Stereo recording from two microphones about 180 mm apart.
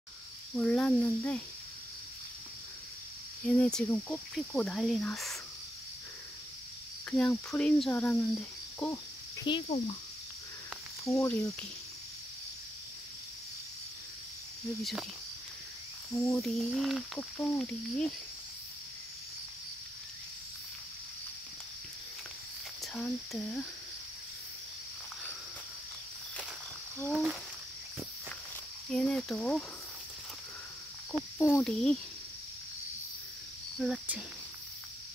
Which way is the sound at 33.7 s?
Centre (ahead or behind).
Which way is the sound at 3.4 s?
5° left (ahead or behind).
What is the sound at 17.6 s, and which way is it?
Speech, 5° left (ahead or behind).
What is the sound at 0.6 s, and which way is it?
Speech, 5° left (ahead or behind).